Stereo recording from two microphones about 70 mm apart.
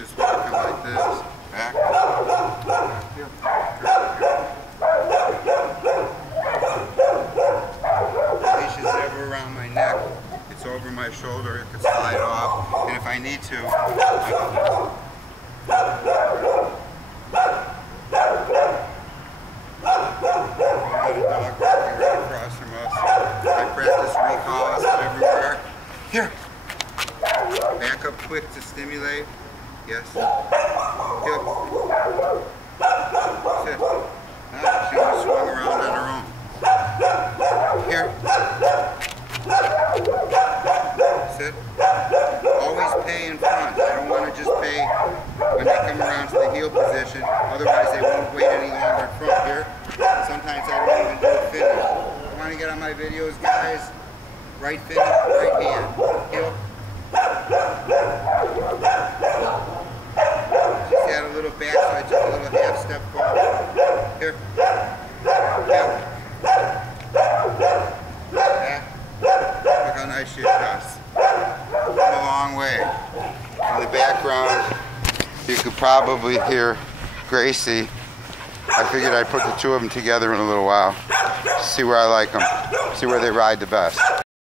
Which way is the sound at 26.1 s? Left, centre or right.
Centre.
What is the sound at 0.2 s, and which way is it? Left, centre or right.
Bow-wow, right.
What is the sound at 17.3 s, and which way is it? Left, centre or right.
Dog, right.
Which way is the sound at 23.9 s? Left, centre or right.
Right.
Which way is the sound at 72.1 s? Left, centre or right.
Centre.